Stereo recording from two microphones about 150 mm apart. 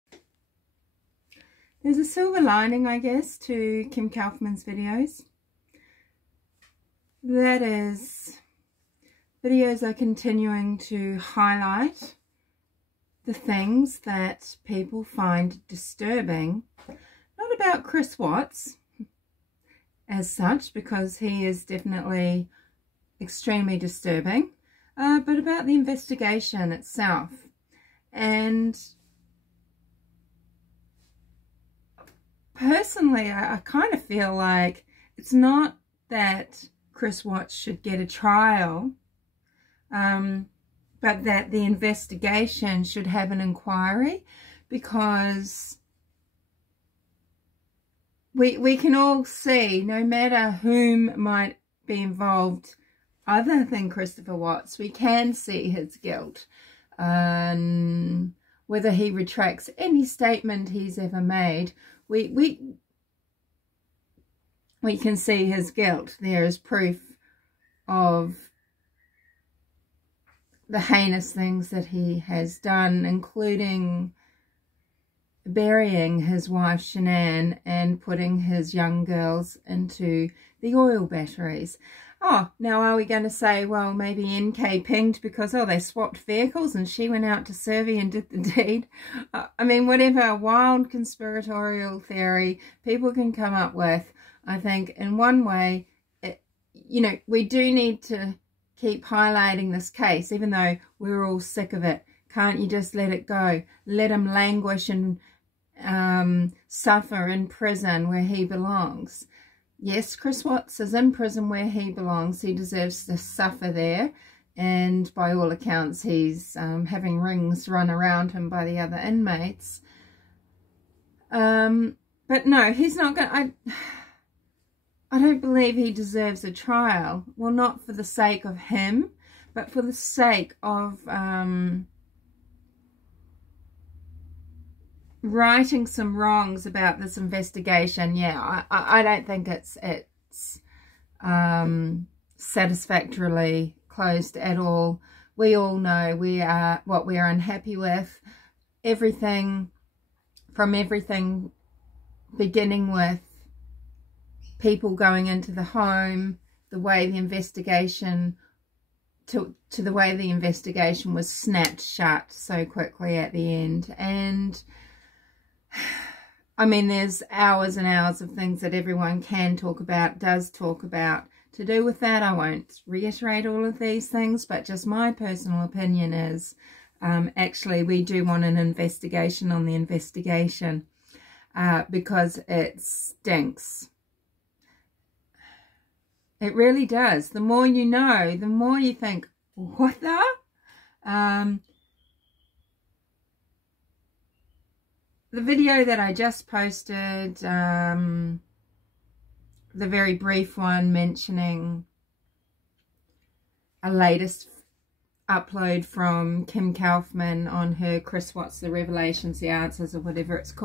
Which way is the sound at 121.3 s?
20° right (ahead or behind).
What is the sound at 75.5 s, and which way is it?
Speech, 15° right (ahead or behind).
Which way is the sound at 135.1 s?
20° right (ahead or behind).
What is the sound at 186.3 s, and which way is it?
Speech, 20° right (ahead or behind).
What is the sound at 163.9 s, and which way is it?
A woman's voice, 20° right (ahead or behind).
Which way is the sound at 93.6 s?
20° right (ahead or behind).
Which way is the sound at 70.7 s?
20° right (ahead or behind).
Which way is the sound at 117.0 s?
20° right (ahead or behind).